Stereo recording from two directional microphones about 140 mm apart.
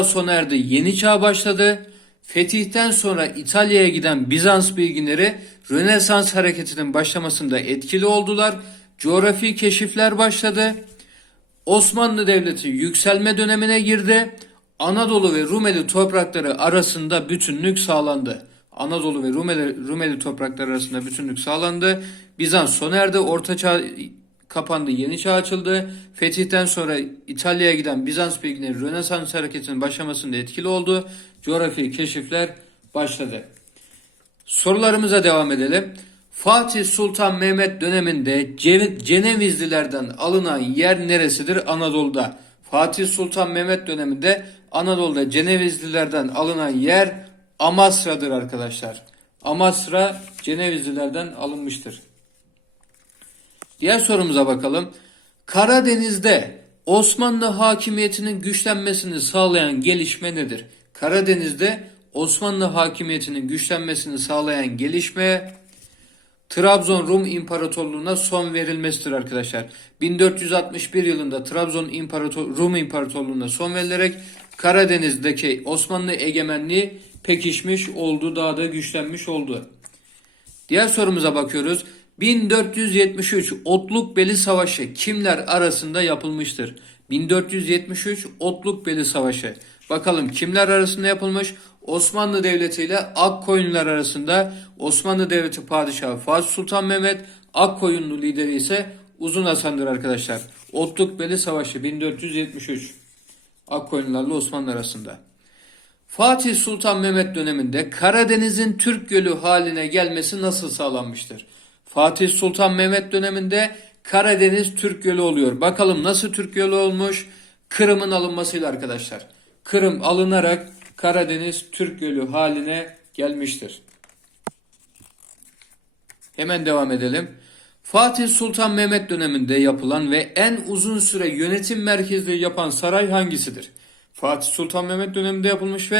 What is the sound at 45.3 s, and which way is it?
A man's voice, 30° left (ahead or behind).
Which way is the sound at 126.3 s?
40° left (ahead or behind).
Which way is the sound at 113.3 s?
30° left (ahead or behind).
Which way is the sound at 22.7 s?
30° left (ahead or behind).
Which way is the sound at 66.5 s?
30° left (ahead or behind).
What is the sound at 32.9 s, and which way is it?
A man's voice, 55° left (ahead or behind).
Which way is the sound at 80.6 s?
35° left (ahead or behind).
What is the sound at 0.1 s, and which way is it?
A man's voice, 35° left (ahead or behind).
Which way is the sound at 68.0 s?
30° left (ahead or behind).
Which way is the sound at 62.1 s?
40° left (ahead or behind).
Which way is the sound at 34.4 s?
40° left (ahead or behind).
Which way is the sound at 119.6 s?
40° left (ahead or behind).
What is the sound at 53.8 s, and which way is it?
A man's voice, 40° left (ahead or behind).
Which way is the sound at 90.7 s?
30° left (ahead or behind).